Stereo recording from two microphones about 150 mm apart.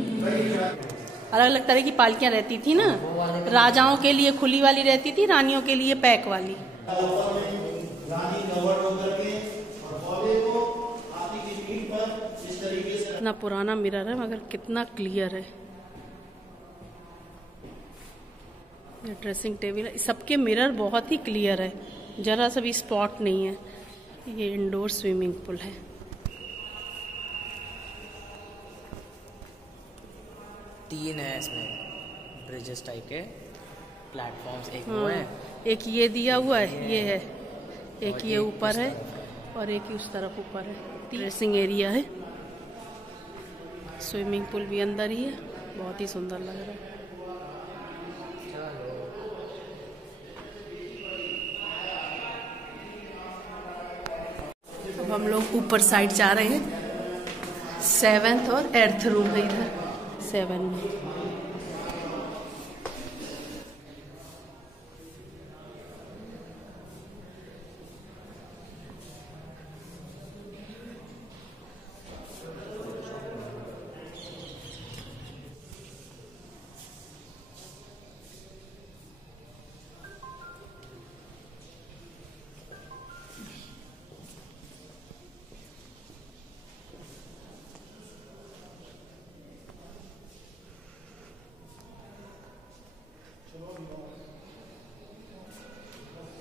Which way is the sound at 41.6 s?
10° left (ahead or behind).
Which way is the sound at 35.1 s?
20° left (ahead or behind).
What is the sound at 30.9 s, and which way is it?
Speech, 35° left (ahead or behind).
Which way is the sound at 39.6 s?
15° right (ahead or behind).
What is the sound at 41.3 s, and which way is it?
Speech, 25° left (ahead or behind).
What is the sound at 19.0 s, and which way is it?
A woman's voice, 5° left (ahead or behind).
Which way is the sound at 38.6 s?
10° left (ahead or behind).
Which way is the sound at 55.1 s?
Centre (ahead or behind).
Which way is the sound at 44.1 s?
Centre (ahead or behind).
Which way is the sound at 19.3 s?
10° left (ahead or behind).